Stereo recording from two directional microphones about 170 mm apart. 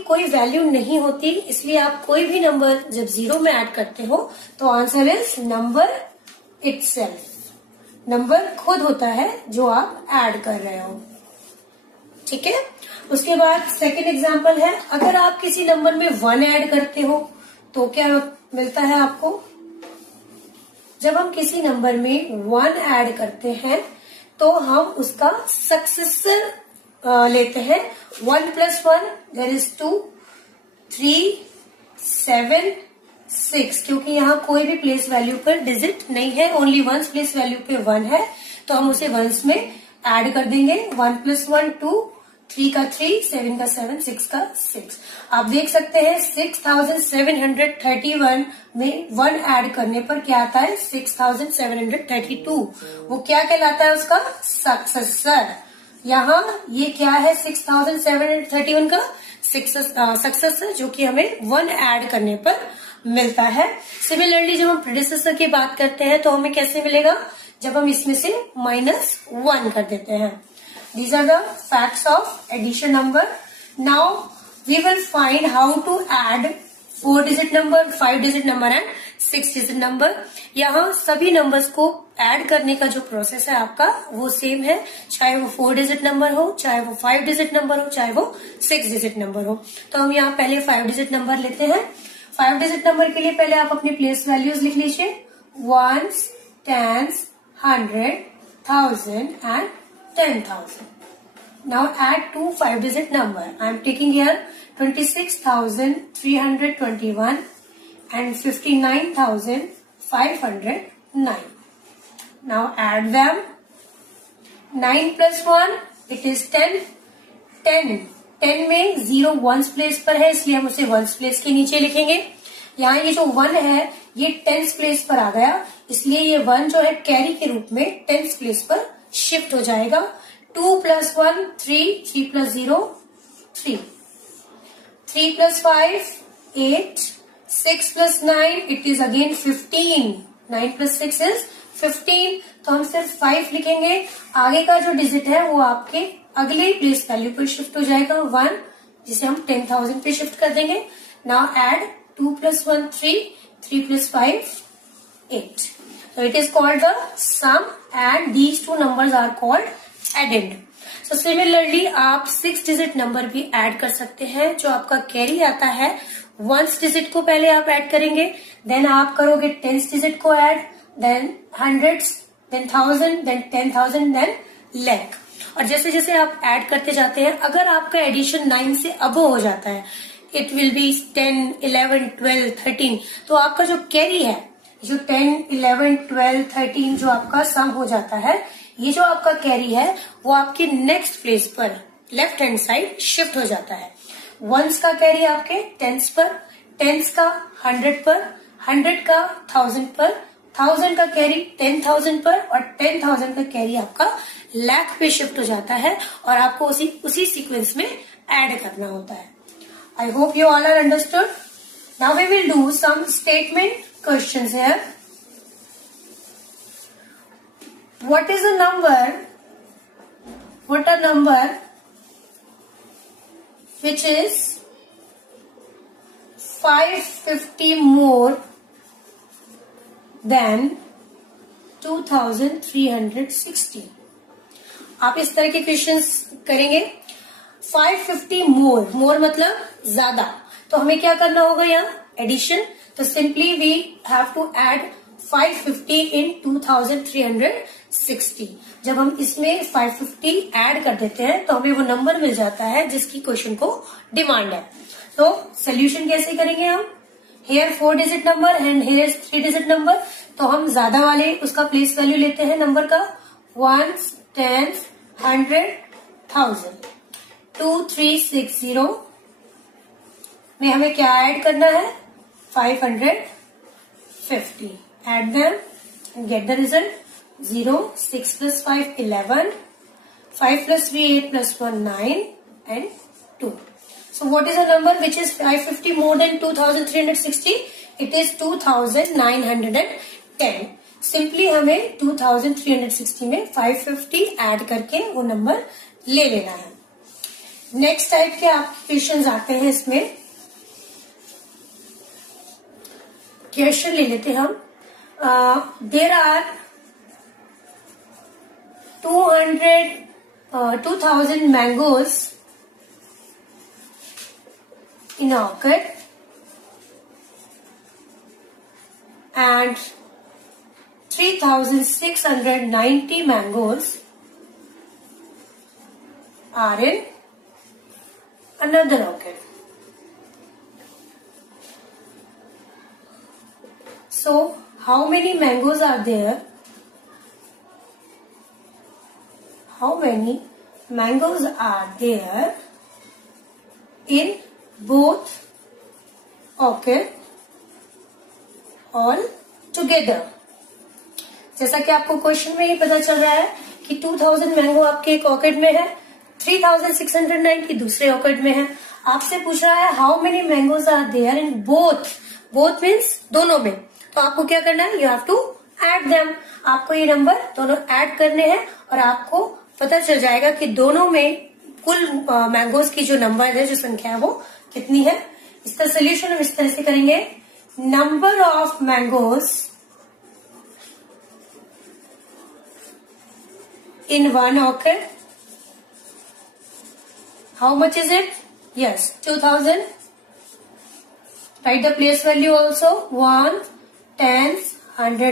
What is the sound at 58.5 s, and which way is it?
A woman's voice, 30° left (ahead or behind).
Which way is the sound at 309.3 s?
30° left (ahead or behind).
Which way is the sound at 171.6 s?
20° left (ahead or behind).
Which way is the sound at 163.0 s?
35° left (ahead or behind).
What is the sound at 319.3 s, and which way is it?
A woman's voice, 25° left (ahead or behind).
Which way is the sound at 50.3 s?
20° left (ahead or behind).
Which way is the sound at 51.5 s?
35° left (ahead or behind).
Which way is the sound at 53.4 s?
20° left (ahead or behind).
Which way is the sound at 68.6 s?
35° left (ahead or behind).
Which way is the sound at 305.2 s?
35° left (ahead or behind).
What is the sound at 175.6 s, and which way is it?
A woman's voice, 35° left (ahead or behind).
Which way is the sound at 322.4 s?
30° left (ahead or behind).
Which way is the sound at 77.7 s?
35° left (ahead or behind).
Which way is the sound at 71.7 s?
15° left (ahead or behind).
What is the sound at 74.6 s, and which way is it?
A woman's voice, 20° left (ahead or behind).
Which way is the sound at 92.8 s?
25° left (ahead or behind).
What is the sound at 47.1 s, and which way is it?
A woman's voice, 35° left (ahead or behind).